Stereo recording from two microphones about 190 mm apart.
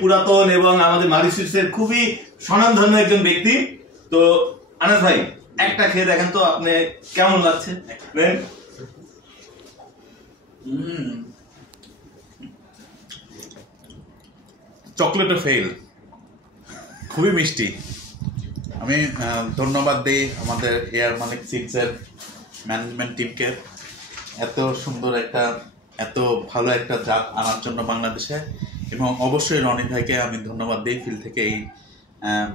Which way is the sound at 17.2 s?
25° right (ahead or behind).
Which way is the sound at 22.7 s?
25° right (ahead or behind).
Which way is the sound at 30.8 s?
25° right (ahead or behind).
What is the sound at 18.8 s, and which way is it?
Speech, 25° right (ahead or behind).